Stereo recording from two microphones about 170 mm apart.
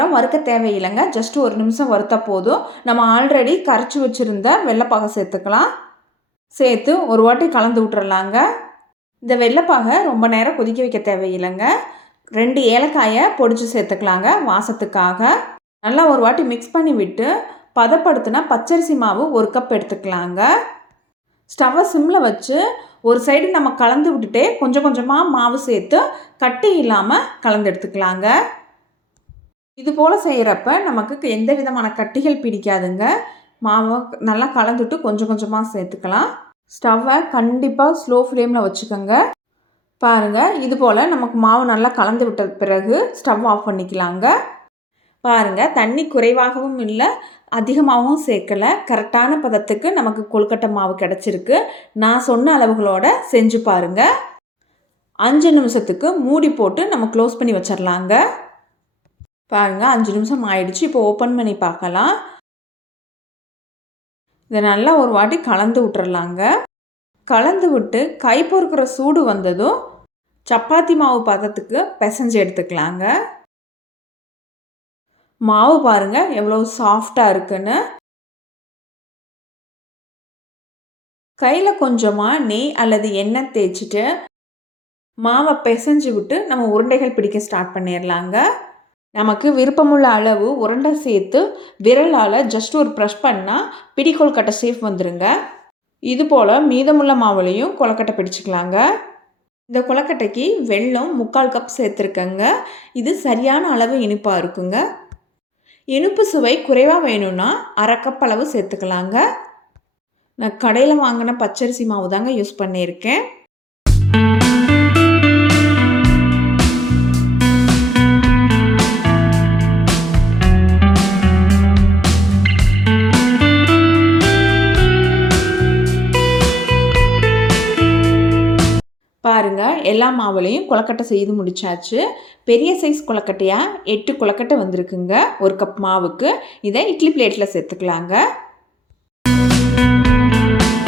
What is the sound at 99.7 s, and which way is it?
Speech, 40° left (ahead or behind).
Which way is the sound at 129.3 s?
35° left (ahead or behind).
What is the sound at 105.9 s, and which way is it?
Speech, 40° left (ahead or behind).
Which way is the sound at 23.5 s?
35° left (ahead or behind).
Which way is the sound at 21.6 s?
30° left (ahead or behind).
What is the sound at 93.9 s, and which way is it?
A woman's voice, 30° left (ahead or behind).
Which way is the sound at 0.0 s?
35° left (ahead or behind).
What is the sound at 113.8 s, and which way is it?
Music, centre (ahead or behind).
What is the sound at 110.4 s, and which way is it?
Speech, 40° left (ahead or behind).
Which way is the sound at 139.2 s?
Centre (ahead or behind).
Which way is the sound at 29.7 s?
30° left (ahead or behind).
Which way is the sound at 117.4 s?
Centre (ahead or behind).